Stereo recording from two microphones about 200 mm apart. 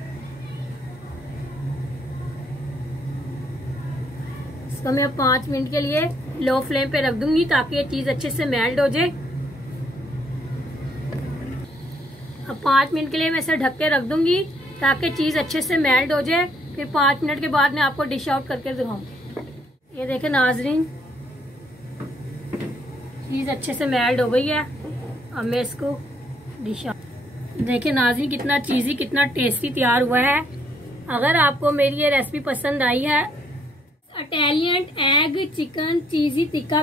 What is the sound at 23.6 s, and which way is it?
A woman's voice, centre (ahead or behind).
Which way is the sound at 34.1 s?
25° left (ahead or behind).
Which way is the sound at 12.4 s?
Centre (ahead or behind).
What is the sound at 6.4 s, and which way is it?
A woman's voice, centre (ahead or behind).